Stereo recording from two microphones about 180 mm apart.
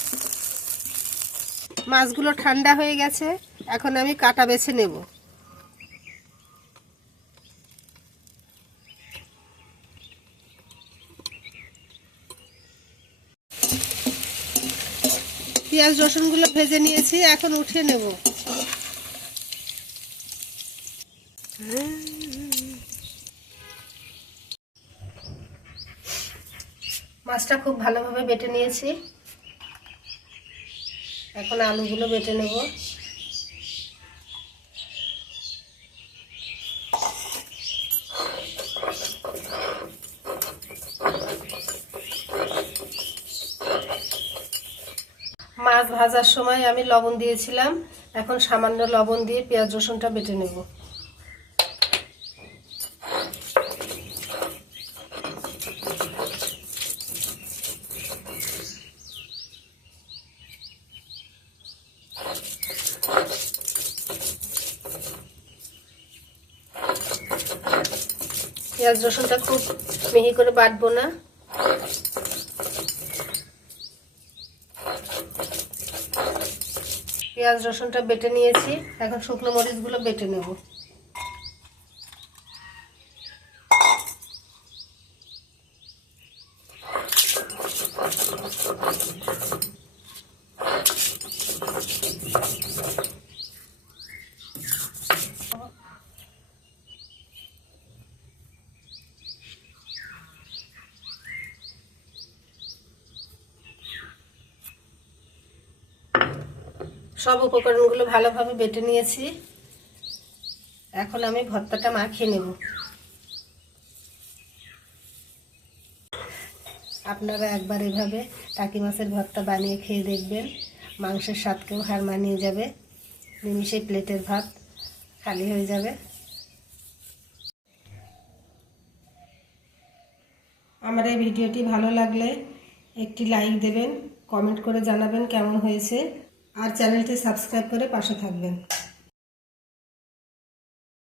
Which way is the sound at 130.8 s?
35° left (ahead or behind).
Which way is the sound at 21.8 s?
20° left (ahead or behind).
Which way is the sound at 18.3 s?
5° right (ahead or behind).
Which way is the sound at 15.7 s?
70° right (ahead or behind).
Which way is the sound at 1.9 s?
10° right (ahead or behind).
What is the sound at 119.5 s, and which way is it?
Speech, centre (ahead or behind).